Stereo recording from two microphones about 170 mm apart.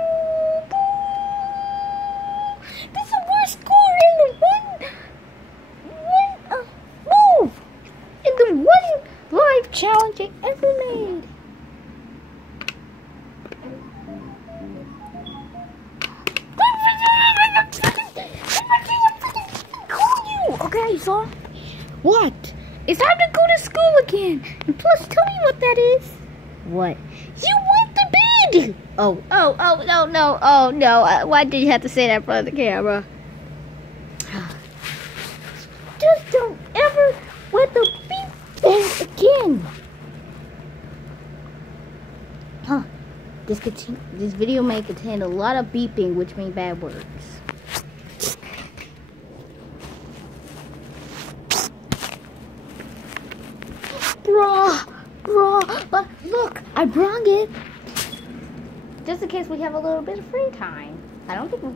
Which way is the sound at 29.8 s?
30° right (ahead or behind).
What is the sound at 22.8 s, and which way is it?
Speech, 10° right (ahead or behind).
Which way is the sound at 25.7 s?
15° right (ahead or behind).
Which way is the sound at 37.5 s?
10° left (ahead or behind).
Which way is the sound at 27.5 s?
20° right (ahead or behind).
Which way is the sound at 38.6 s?
25° right (ahead or behind).